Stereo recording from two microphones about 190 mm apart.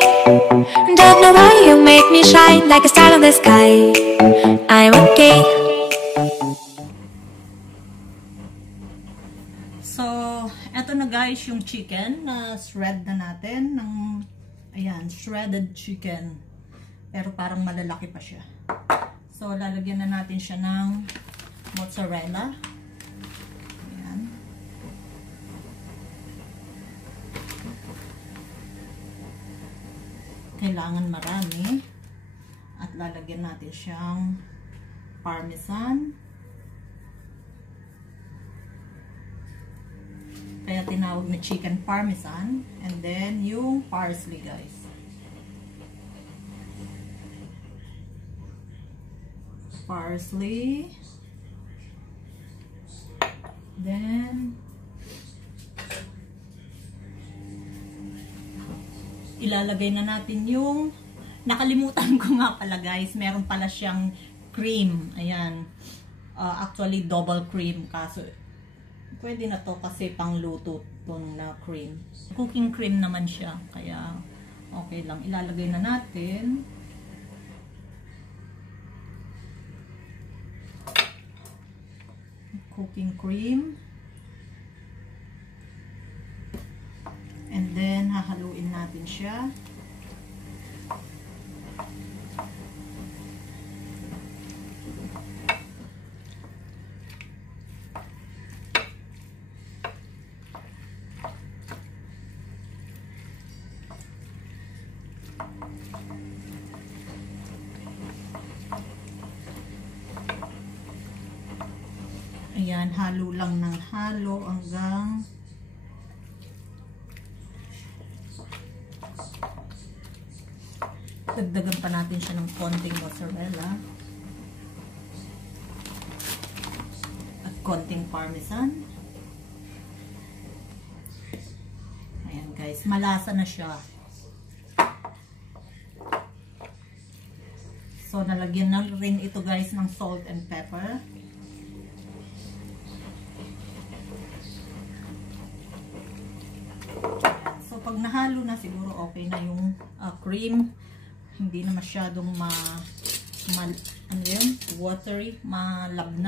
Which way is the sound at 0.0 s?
Centre (ahead or behind).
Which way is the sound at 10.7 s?
15° right (ahead or behind).